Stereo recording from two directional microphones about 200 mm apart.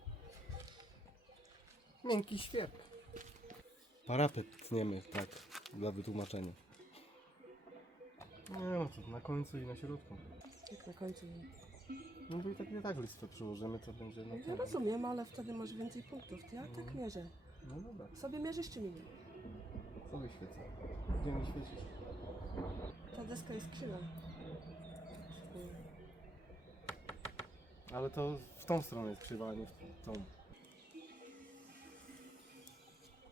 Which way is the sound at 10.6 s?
20° right (ahead or behind).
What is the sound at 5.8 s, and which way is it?
Speech, 30° left (ahead or behind).